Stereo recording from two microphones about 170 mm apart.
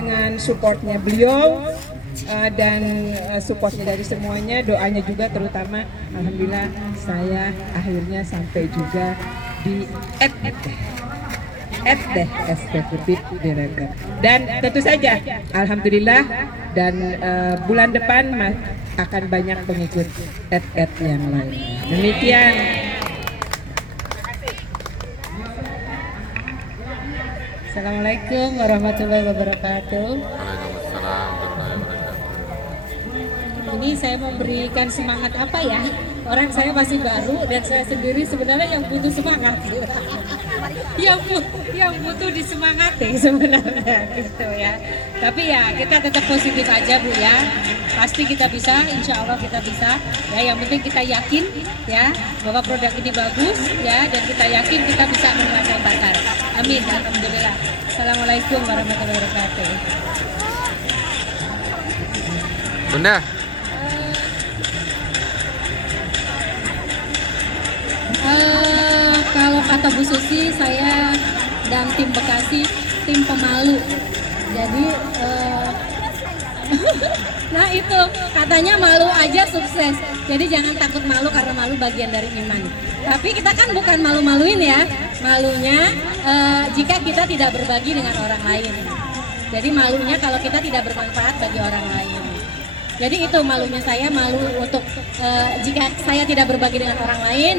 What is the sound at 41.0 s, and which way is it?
A woman's voice, 35° right (ahead or behind).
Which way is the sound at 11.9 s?
35° right (ahead or behind).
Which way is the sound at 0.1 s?
25° right (ahead or behind).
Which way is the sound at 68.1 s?
35° right (ahead or behind).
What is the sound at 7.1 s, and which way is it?
A woman's voice, 30° right (ahead or behind).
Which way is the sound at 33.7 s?
35° right (ahead or behind).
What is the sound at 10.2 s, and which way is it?
A woman's voice, 30° right (ahead or behind).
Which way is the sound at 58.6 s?
35° right (ahead or behind).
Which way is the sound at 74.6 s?
35° right (ahead or behind).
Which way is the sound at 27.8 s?
35° right (ahead or behind).